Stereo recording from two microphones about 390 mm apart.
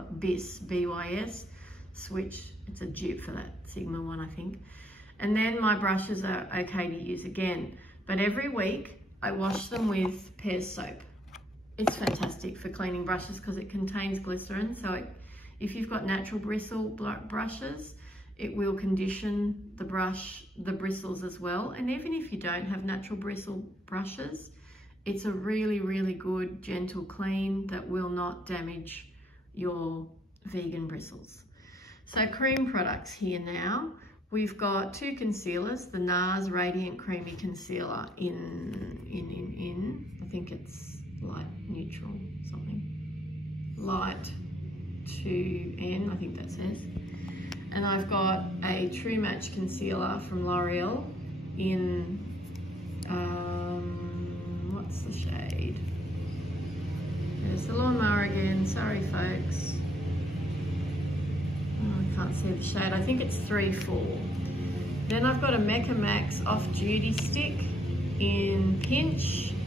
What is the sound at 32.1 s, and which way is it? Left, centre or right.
Speech, centre.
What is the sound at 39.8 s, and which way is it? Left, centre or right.
Speech, centre.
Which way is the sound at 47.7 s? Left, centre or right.
Centre.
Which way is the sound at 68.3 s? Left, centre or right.
Centre.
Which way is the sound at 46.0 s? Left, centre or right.
Centre.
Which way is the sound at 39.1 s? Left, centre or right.
Right.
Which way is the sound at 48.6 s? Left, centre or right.
Centre.